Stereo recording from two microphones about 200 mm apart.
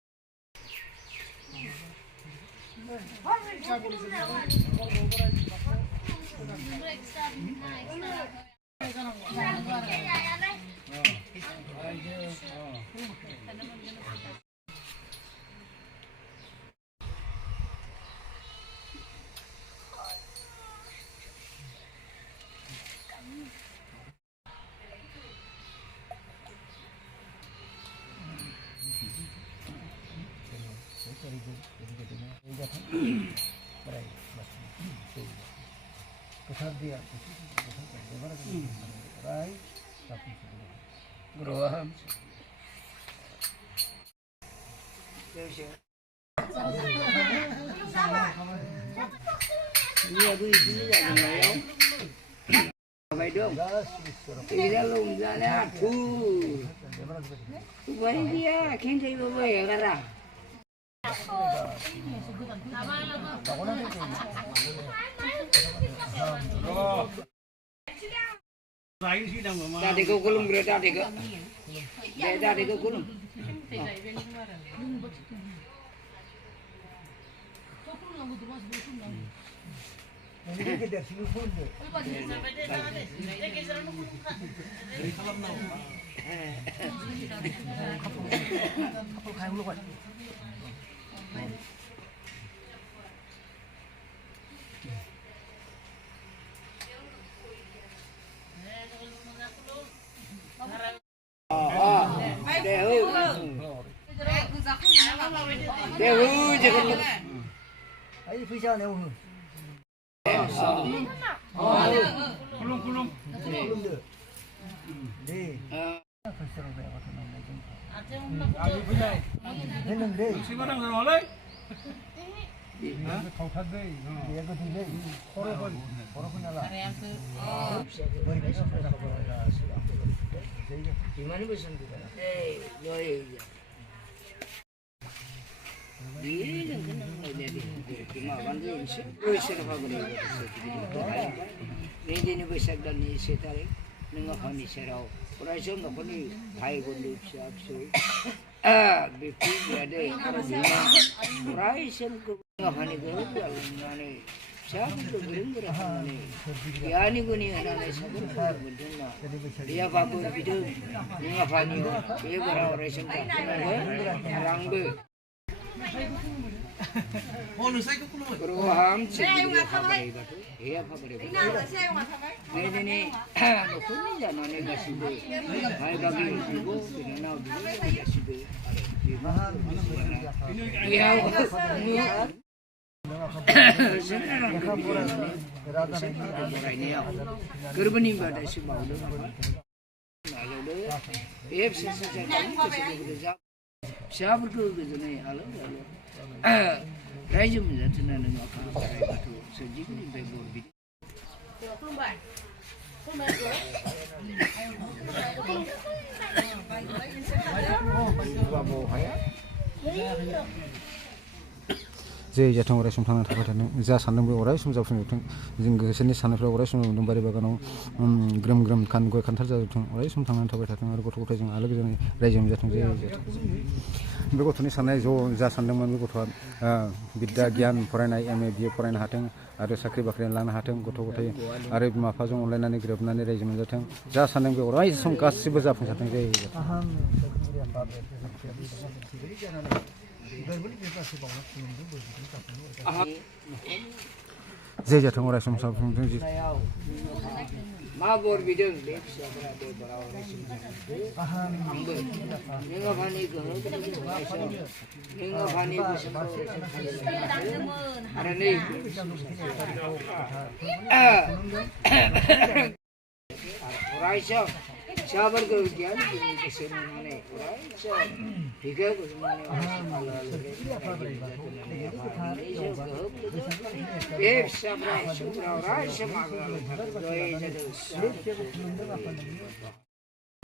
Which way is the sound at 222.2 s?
30° right (ahead or behind).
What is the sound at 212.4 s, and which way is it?
Speech, 30° right (ahead or behind).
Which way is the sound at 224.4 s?
15° right (ahead or behind).